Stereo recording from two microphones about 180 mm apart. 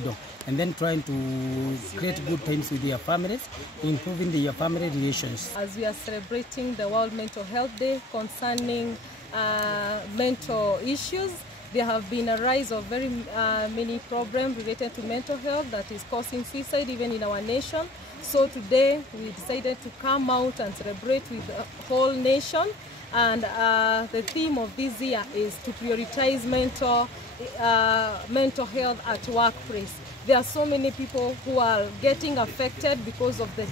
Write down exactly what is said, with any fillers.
and then trying to create good times with their families, improving their family relations. As we are celebrating the World Mental Health Day concerning uh, mental issues, there have been a rise of very uh, many problems related to mental health that is causing suicide even in our nation. So today we decided to come out and celebrate with the whole nation. And uh, the theme of this year is to prioritize mental, uh, mental health at workplace. There are so many people who are getting affected because of the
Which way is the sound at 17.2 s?
35° left (ahead or behind).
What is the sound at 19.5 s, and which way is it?
Speech, 30° left (ahead or behind).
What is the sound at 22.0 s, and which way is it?
Speech, 30° left (ahead or behind).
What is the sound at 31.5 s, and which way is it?
Speech, 30° left (ahead or behind).